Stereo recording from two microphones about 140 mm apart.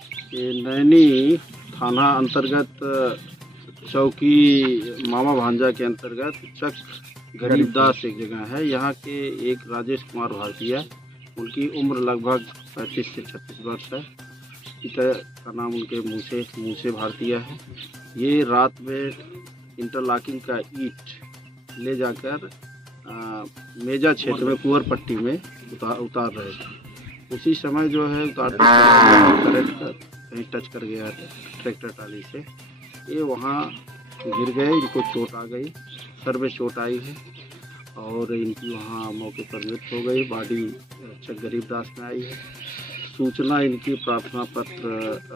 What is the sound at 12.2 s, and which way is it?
Speech, 25° left (ahead or behind).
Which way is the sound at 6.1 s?
5° left (ahead or behind).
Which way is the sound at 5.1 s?
20° left (ahead or behind).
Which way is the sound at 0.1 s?
10° left (ahead or behind).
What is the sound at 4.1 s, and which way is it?
Speech, centre (ahead or behind).